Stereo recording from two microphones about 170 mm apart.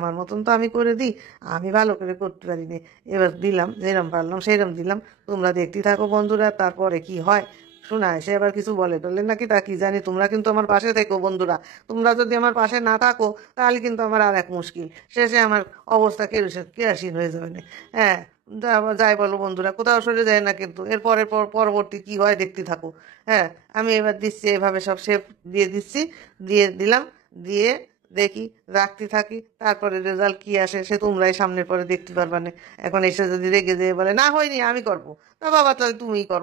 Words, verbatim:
আমার মতন তো আমি করে দিই, আমি ভালো করে করতে পারিনি, এবার দিলাম যেরম পারলাম সেরম দিলাম। তোমরা দেখতে থাকো বন্ধুরা, তারপরে কি হয় শোনা। সে আবার কিছু বলে টলে নাকি তা কি জানি। তোমরা কিন্তু আমার পাশে থেকো বন্ধুরা, তোমরা যদি আমার পাশে না থাকো তাহলে কিন্তু আমার আর এক মুশকিল, শেষে আমার অবস্থা কেরাসিন হয়ে যাবে না। হ্যাঁ যাই বলো বন্ধুরা, কোথাও সরে যায় না কিন্তু। এর পরের পরবর্তী কি হয় দেখতে থাকো। হ্যাঁ আমি এবার দিচ্ছি এভাবে সব শেপ দিয়ে দিচ্ছি, দিয়ে দিলাম, দিয়ে দেখি রাখতে থাকি, তারপরে রেজাল্ট কি আসে সে তোমরাই সামনের পরে দেখতে পারবা না। এখন এসে যদি রেগে যেয়ে বলে না হয়নি আমি করবো, তা বাবা তাহলে তুমিই করো।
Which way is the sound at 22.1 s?
20° right (ahead or behind).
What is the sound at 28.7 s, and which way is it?
A man's voice, 30° right (ahead or behind).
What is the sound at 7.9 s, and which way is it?
Speech, 25° right (ahead or behind).